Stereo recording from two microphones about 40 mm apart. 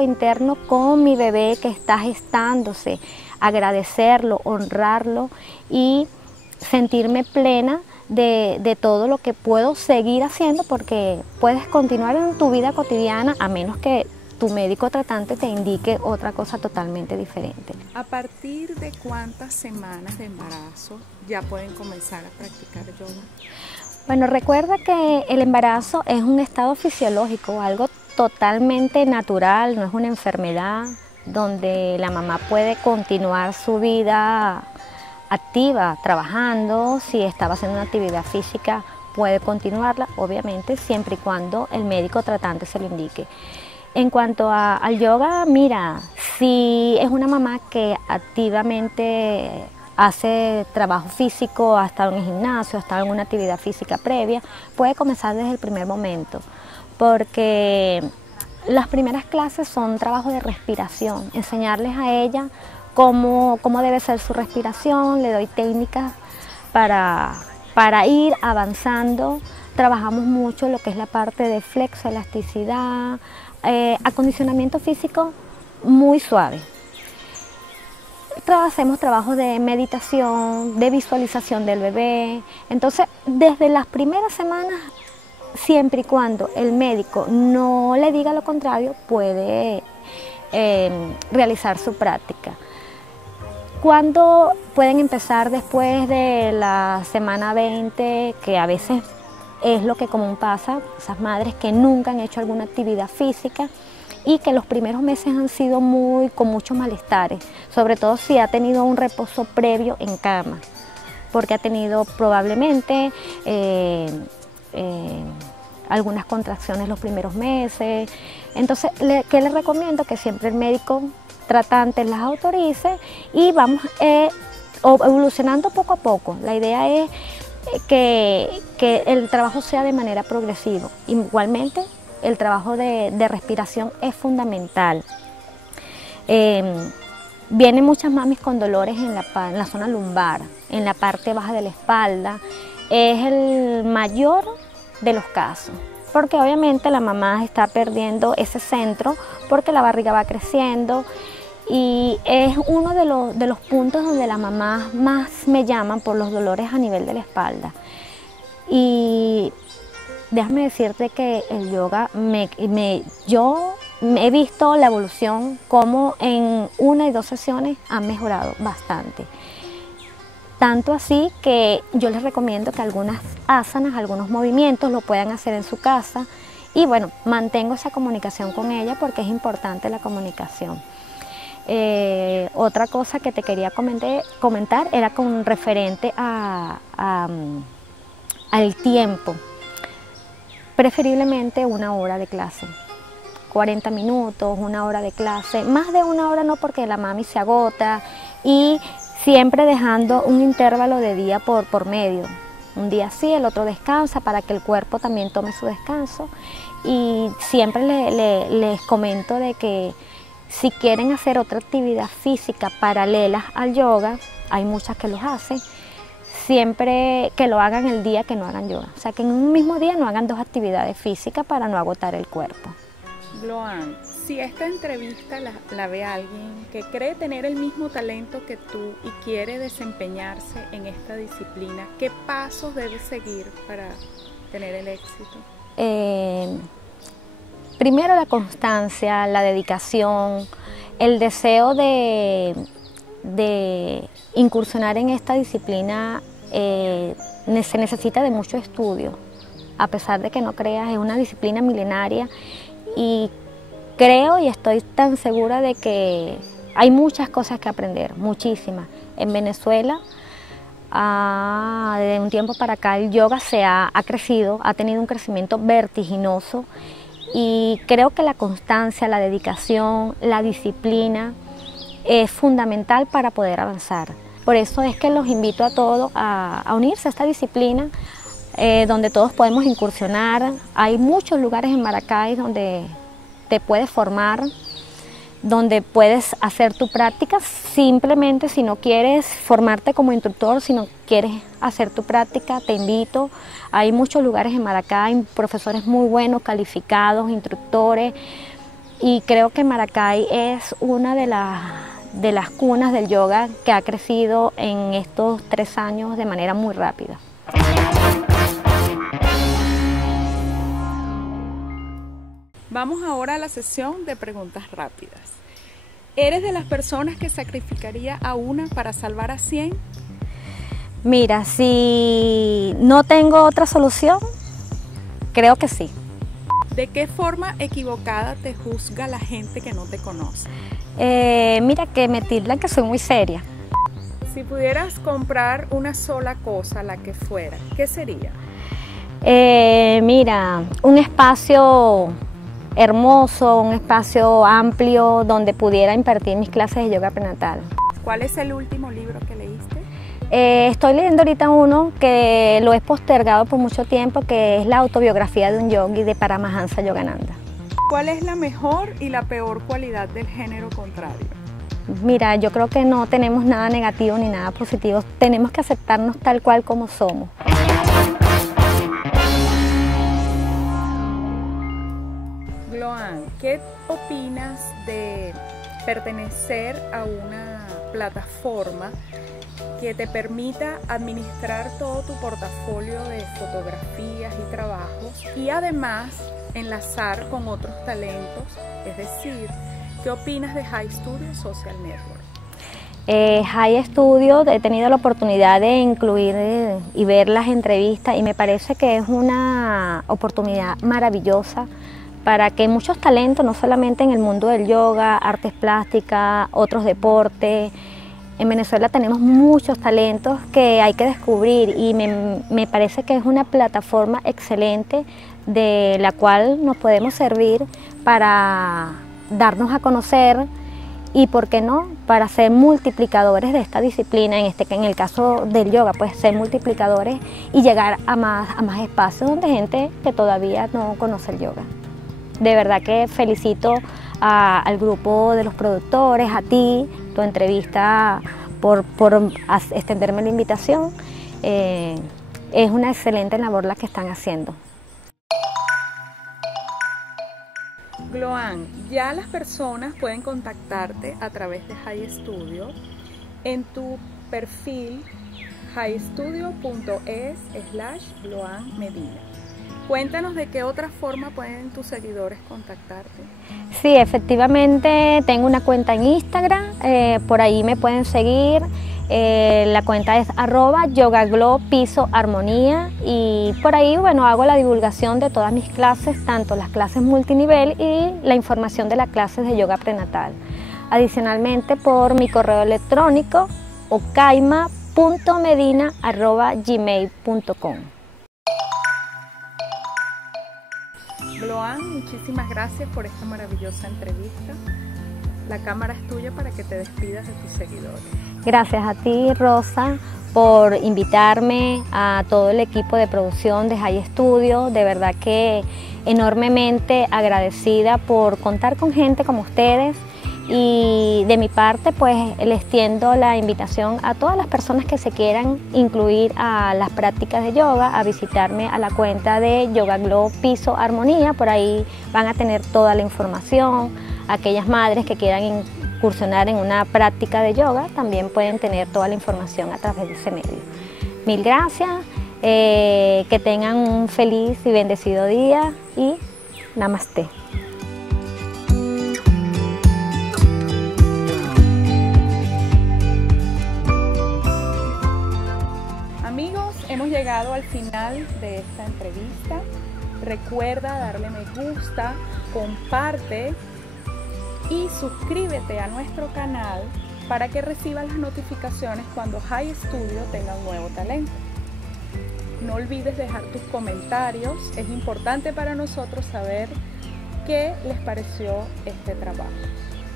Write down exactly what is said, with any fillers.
interno con mi bebé que está gestándose, agradecerlo, honrarlo y sentirme plena de, de todo lo que puedo seguir haciendo, porque puedes continuar en tu vida cotidiana a menos que tu médico tratante te indique otra cosa totalmente diferente. ¿A partir de cuántas semanas de embarazo ya pueden comenzar a practicar yoga? Bueno, recuerda que el embarazo es un estado fisiológico, algo totalmente natural, no es una enfermedad donde la mamá puede continuar su vida activa, trabajando. Si estaba haciendo una actividad física puede continuarla, obviamente, siempre y cuando el médico tratante se lo indique. En cuanto a, al yoga, mira, si es una mamá que activamente hace trabajo físico, ha estado en el gimnasio, ha estado en una actividad física previa, puede comenzar desde el primer momento, porque las primeras clases son trabajo de respiración, enseñarles a ella cómo, cómo debe ser su respiración, le doy técnicas para, para ir avanzando. Trabajamos mucho lo que es la parte de flexoelasticidad, eh, acondicionamiento físico muy suave. Hacemos trabajo de meditación, de visualización del bebé. Entonces, desde las primeras semanas, siempre y cuando el médico no le diga lo contrario, puede eh, realizar su práctica. ¿Cuándo pueden empezar? Después de la semana veinte, que a veces es lo que común pasa, esas madres que nunca han hecho alguna actividad física y que los primeros meses han sido muy, con muchos malestares, sobre todo si ha tenido un reposo previo en cama, porque ha tenido probablemente eh, eh, algunas contracciones los primeros meses. Entonces, le, ¿qué les recomiendo? Que siempre el médico tratante las autorice y vamos eh, evolucionando poco a poco. La idea es que, que el trabajo sea de manera progresiva. Igualmente, el trabajo de, de respiración es fundamental. Eh, vienen muchas mamis con dolores en la, en la zona lumbar, en la parte baja de la espalda. Es el mayor de los casos, porque obviamente la mamá está perdiendo ese centro porque la barriga va creciendo y es uno de los, de los puntos donde las mamás más me llaman por los dolores a nivel de la espalda. Y déjame decirte que el yoga, me, me, yo he visto la evolución como en una y dos sesiones ha mejorado bastante. Tanto así que yo les recomiendo que algunas asanas, algunos movimientos lo puedan hacer en su casa y bueno, mantengo esa comunicación con ella porque es importante la comunicación. Eh, otra cosa que te quería comentar, comentar era con referente a, a, al tiempo. Preferiblemente una hora de clase, cuarenta minutos, una hora de clase, más de una hora no porque la mami se agota y siempre dejando un intervalo de día por, por medio. Un día sí, el otro descansa para que el cuerpo también tome su descanso y siempre le, le, les comento de que si quieren hacer otra actividad física paralela al yoga, hay muchas que los hacen, siempre que lo hagan el día que no hagan yoga. O sea, que en un mismo día no hagan dos actividades físicas para no agotar el cuerpo. Gloan, si esta entrevista la, la ve alguien que cree tener el mismo talento que tú y quiere desempeñarse en esta disciplina, ¿qué pasos debe seguir para tener el éxito? Eh, primero la constancia, la dedicación, el deseo de, de incursionar en esta disciplina. Eh, se necesita de mucho estudio, a pesar de que no creas, es una disciplina milenaria y creo y estoy tan segura de que hay muchas cosas que aprender, muchísimas. En Venezuela, ah, de un tiempo para acá, el yoga se ha, ha crecido, ha tenido un crecimiento vertiginoso y creo que la constancia, la dedicación, la disciplina es fundamental para poder avanzar. Por eso es que los invito a todos a, a unirse a esta disciplina eh, donde todos podemos incursionar. Hay muchos lugares en Maracay donde te puedes formar, donde puedes hacer tu práctica simplemente si no quieres formarte como instructor, si no quieres hacer tu práctica, te invito. Hay muchos lugares en Maracay, profesores muy buenos, calificados, instructores, Y creo que Maracay es una de las, de las cunas del yoga que ha crecido en estos tres años de manera muy rápida. Vamos ahora a la sesión de preguntas rápidas. ¿Eres de las personas que sacrificaría a una para salvar a cien? Mira, si no tengo otra solución, creo que sí. ¿De qué forma equivocada te juzga la gente que no te conoce? Eh, mira, que me tildan que soy muy seria. Si pudieras comprar una sola cosa, la que fuera, ¿qué sería? Eh, mira, un espacio hermoso, un espacio amplio donde pudiera impartir mis clases de yoga prenatal. ¿Cuál es el último libro que leíste? Eh, estoy leyendo ahorita uno que lo he postergado por mucho tiempo, que es la autobiografía de un yogi de Paramahansa Yogananda. ¿Cuál es la mejor y la peor cualidad del género contrario? Mira, yo creo que no tenemos nada negativo ni nada positivo, tenemos que aceptarnos tal cual como somos. Gloan, ¿qué opinas de pertenecer a una plataforma que te permita administrar todo tu portafolio de fotografías y trabajos y además enlazar con otros talentos? Es decir, ¿qué opinas de High Studio Social Network? Eh, High Studio, he tenido la oportunidad de incluir eh, y ver las entrevistas y me parece que es una oportunidad maravillosa para que muchos talentos, no solamente en el mundo del yoga, artes plásticas, otros deportes. En Venezuela tenemos muchos talentos que hay que descubrir y me, me parece que es una plataforma excelente de la cual nos podemos servir para darnos a conocer y, ¿por qué no?, para ser multiplicadores de esta disciplina, en, este, en el caso del yoga, pues ser multiplicadores y llegar a más, a más espacios donde gente que todavía no conoce el yoga. De verdad que felicito a, al grupo de los productores, a ti, tu entrevista, por, por extenderme la invitación. Eh, es una excelente labor la que están haciendo. Gloan, ya las personas pueden contactarte a través de High Studio. En tu perfil high studio punto es slash Gloan Medina. Cuéntanos de qué otra forma pueden tus seguidores contactarte. Sí, efectivamente tengo una cuenta en Instagram, eh, por ahí me pueden seguir. Eh, la cuenta es arroba yogaglow piso armonía y por ahí, bueno, hago la divulgación de todas mis clases, tanto las clases multinivel y la información de las clases de yoga prenatal. Adicionalmente por mi correo electrónico ocaima punto medina arroba gmail punto com. Gloan, muchísimas gracias por esta maravillosa entrevista. La cámara es tuya para que te despidas de tus seguidores. Gracias a ti, Rosa, por invitarme, a todo el equipo de producción de High Studio. De verdad que enormemente agradecida por contar con gente como ustedes. Y de mi parte, pues les extiendo la invitación a todas las personas que se quieran incluir a las prácticas de yoga, a visitarme a la cuenta de Yogaglow Piso Armonía. Por ahí van a tener toda la información. Aquellas madres que quieran incursionar en una práctica de yoga también pueden tener toda la información a través de ese medio. Mil gracias, eh, que tengan un feliz y bendecido día y namaste. Hemos llegado al final de esta entrevista. Recuerda darle me gusta, comparte y suscríbete a nuestro canal para que recibas las notificaciones cuando High Studio tenga un nuevo talento. No olvides dejar tus comentarios, es importante para nosotros saber qué les pareció este trabajo.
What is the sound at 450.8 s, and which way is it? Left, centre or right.
A woman's voice, right.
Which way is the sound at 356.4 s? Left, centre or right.
Centre.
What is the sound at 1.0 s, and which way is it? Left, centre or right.
A woman's voice, right.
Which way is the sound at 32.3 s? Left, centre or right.
Right.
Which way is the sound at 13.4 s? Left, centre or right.
Centre.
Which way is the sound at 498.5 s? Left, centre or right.
Right.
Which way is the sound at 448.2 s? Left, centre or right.
Right.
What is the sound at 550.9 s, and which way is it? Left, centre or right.
Speech, centre.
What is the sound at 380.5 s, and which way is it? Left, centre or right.
Speech, right.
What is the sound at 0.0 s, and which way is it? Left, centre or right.
A woman's voice, right.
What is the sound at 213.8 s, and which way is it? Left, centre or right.
Speech, right.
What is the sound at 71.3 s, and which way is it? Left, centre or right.
A woman's voice, right.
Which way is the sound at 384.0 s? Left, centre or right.
Right.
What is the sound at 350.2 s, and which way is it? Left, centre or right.
Speech, centre.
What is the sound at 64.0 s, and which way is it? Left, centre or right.
Speech, right.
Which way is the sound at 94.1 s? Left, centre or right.
Right.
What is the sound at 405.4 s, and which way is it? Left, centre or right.
A woman's voice, right.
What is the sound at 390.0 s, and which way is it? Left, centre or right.
Speech, right.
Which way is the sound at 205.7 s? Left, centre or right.
Right.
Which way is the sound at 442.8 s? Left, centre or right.
Right.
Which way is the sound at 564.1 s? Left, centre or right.
Right.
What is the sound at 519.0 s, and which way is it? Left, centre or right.
Speech, right.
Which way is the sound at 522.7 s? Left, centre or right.
Right.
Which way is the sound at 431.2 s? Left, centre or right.
Right.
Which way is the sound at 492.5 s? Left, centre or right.
Right.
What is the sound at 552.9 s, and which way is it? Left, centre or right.
Speech, right.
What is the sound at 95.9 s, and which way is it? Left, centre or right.
A woman's voice, right.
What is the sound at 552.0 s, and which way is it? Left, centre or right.
Speech, centre.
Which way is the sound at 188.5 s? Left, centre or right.
Right.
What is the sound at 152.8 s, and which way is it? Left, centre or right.
A woman's voice, right.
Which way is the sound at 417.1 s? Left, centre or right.
Right.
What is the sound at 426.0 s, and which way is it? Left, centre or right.
Speech, centre.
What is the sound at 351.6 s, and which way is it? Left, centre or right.
Speech, centre.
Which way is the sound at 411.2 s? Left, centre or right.
Centre.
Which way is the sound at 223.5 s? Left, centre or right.
Right.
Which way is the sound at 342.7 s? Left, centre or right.
Centre.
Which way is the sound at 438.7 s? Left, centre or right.
Right.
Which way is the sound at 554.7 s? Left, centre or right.
Right.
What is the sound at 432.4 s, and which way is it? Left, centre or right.
Speech, centre.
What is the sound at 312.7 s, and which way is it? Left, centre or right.
A woman's voice, right.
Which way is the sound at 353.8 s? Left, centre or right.
Centre.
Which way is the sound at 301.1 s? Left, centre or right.
Centre.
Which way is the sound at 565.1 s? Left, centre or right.
Right.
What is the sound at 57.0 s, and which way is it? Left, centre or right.
Speech, centre.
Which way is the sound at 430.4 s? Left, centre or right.
Right.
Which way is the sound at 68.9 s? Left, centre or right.
Centre.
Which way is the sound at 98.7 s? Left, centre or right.
Right.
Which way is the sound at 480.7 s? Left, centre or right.
Right.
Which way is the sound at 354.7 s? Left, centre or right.
Centre.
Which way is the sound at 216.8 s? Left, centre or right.
Right.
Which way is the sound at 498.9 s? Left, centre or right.
Right.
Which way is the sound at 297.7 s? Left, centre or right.
Right.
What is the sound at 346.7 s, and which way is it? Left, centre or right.
A woman's voice, right.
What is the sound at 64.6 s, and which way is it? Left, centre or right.
A woman's voice, right.